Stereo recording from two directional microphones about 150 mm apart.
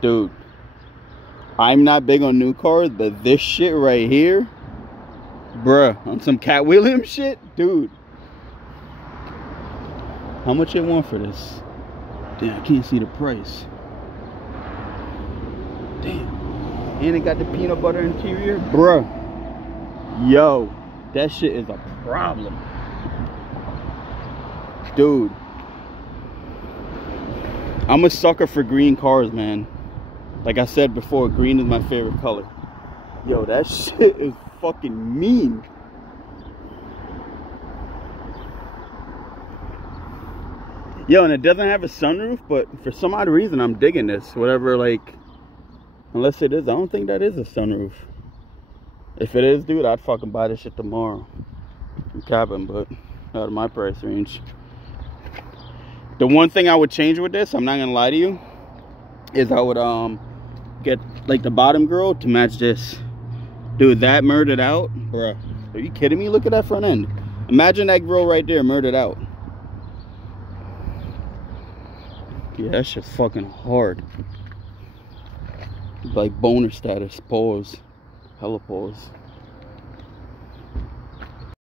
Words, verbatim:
Dude, I'm not big on new cars, but this shit right here, bruh, on some Cat Williams shit, dude. How much they want for this? Damn, I can't see the price. Damn. And it got the peanut butter interior, bruh. Yo, that shit is a problem. Dude. I'm a sucker for green cars, man. Like I said before, green is my favorite color. Yo, that shit is fucking mean. Yo, and it doesn't have a sunroof, but for some odd reason, I'm digging this. Whatever, like, unless it is, I don't think that is a sunroof. If it is, dude, I'd fucking buy this shit tomorrow. I'm capping, but out of my price range. The one thing I would change with this, I'm not gonna lie to you, is I would um get like the bottom grille to match this. Dude, that murdered out, bruh. Are you kidding me? Look at that front end. Imagine that grille right there murdered out. Yeah, that shit's fucking hard. Like boner status, pause, hella pause.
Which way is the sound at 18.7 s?
25° right (ahead or behind).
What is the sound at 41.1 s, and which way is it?
Speech, 90° left.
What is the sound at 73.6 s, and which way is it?
Speech, 90° left.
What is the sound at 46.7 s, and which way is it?
Speech, 55° left (ahead or behind).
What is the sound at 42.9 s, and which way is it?
Speech, 25° left (ahead or behind).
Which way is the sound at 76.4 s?
45° left (ahead or behind).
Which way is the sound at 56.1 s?
50° left (ahead or behind).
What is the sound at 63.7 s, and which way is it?
Speech, 40° left (ahead or behind).